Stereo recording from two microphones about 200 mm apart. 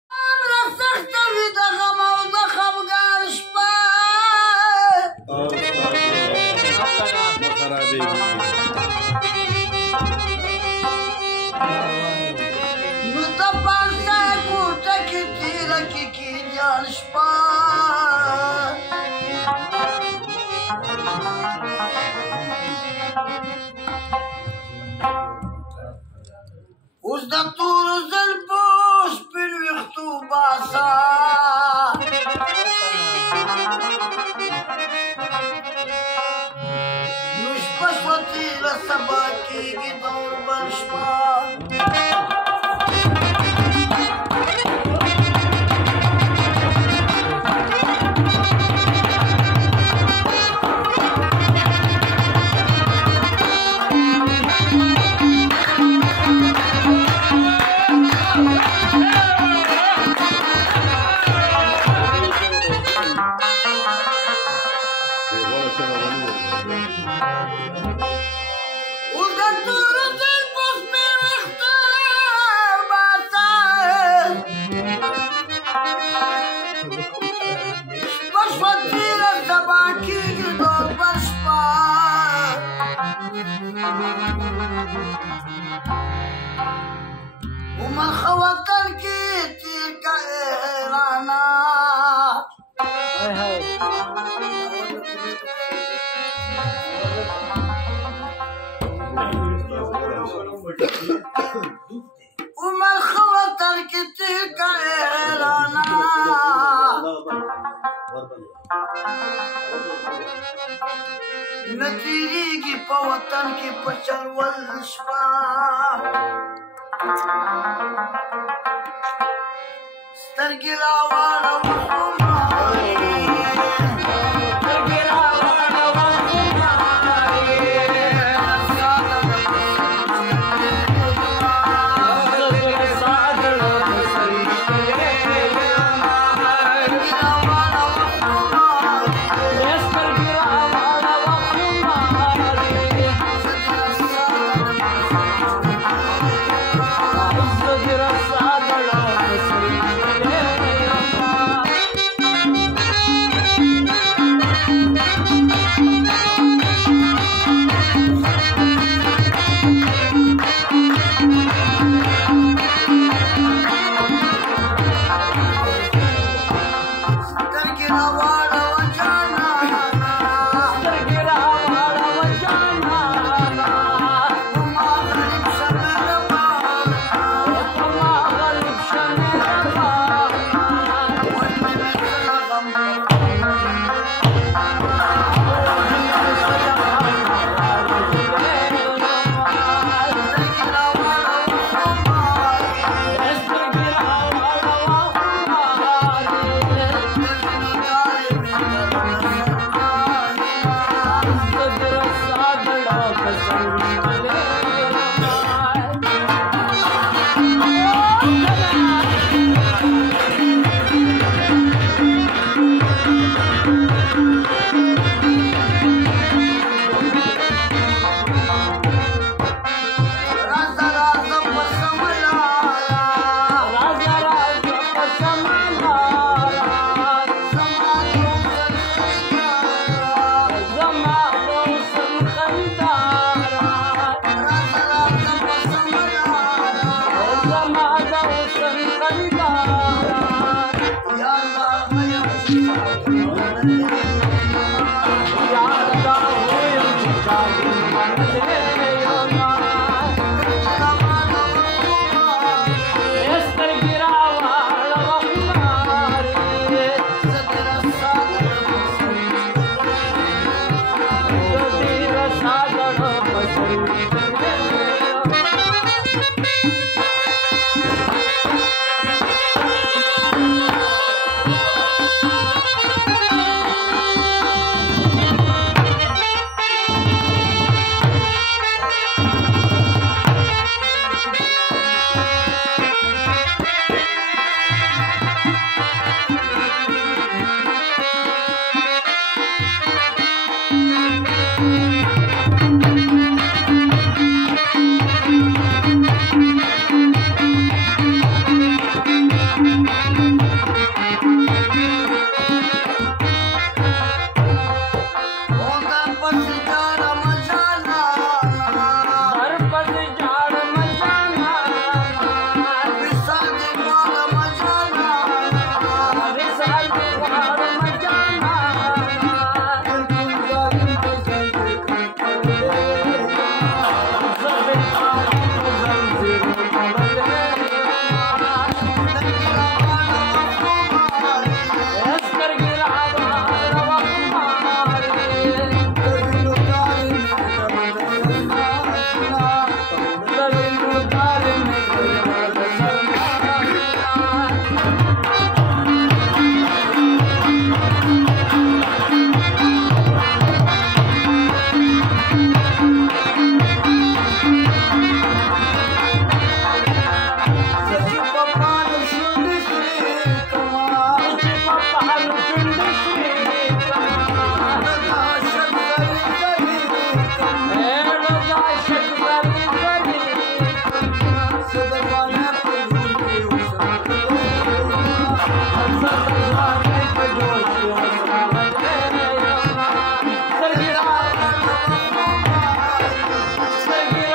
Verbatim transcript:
اوس د تورو زلفو سپین ویښتو باسه نو شپه شوه تېره سبا کېږي د اوربل شپه ومن خواتر کی تیر کا اعلانا ومن خواتر کی تیر کا اعلانا نتیریږي په وطن کې په چرول شپه سترګې راواړه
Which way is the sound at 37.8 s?
5° left (ahead or behind).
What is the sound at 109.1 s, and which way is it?
Music, 45° right (ahead or behind).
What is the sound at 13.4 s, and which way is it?
Music, centre (ahead or behind).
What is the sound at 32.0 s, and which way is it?
Music, 40° right (ahead or behind).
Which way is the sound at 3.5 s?
Centre (ahead or behind).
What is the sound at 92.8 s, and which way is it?
Music, 50° right (ahead or behind).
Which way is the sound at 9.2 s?
45° right (ahead or behind).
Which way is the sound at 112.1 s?
5° right (ahead or behind).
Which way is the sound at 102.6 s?
15° right (ahead or behind).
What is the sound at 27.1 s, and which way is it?
Music, centre (ahead or behind).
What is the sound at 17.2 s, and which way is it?
Music, centre (ahead or behind).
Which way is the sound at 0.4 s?
Centre (ahead or behind).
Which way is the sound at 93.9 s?
50° right (ahead or behind).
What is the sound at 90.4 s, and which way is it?
Singing, 15° right (ahead or behind).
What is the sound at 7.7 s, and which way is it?
Music, 40° left (ahead or behind).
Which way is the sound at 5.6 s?
45° right (ahead or behind).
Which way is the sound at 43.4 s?
45° right (ahead or behind).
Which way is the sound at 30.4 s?
Centre (ahead or behind).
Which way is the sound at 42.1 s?
5° right (ahead or behind).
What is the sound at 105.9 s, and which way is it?
Music, 10° right (ahead or behind).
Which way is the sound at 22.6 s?
40° right (ahead or behind).